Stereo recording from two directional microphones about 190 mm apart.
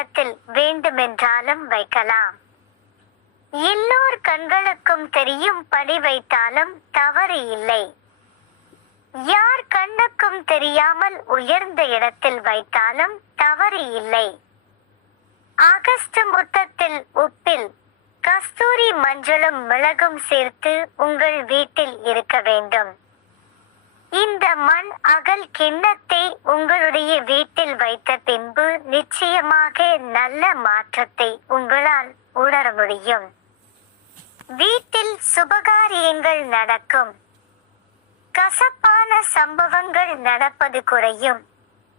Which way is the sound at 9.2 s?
45° left (ahead or behind).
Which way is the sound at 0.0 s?
45° left (ahead or behind).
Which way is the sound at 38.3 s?
50° left (ahead or behind).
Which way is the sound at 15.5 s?
50° left (ahead or behind).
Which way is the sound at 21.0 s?
45° left (ahead or behind).